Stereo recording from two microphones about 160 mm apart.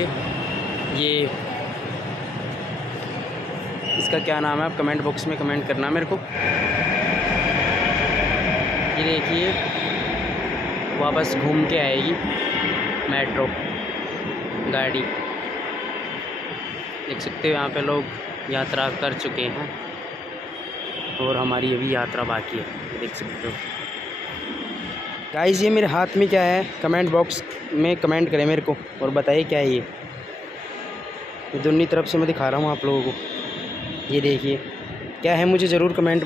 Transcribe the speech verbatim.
ये इसका क्या नाम है, आप कमेंट बॉक्स में कमेंट करना मेरे को। ये देखिए वापस घूम के आएगी मेट्रो गाड़ी, देख सकते हो यहाँ पे लोग यात्रा कर चुके हैं और हमारी अभी यात्रा बाकी है, देख सकते हो गाइस। ये मेरे हाथ में क्या है, कमेंट बॉक्स में कमेंट करें मेरे को और बताइए क्या है ये। ये दोनों तरफ से मैं दिखा रहा हूँ आप लोगों को, ये देखिए क्या है, मुझे ज़रूर कमेंट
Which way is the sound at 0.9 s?
30° left (ahead or behind).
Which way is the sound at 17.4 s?
Centre (ahead or behind).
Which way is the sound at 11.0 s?
5° left (ahead or behind).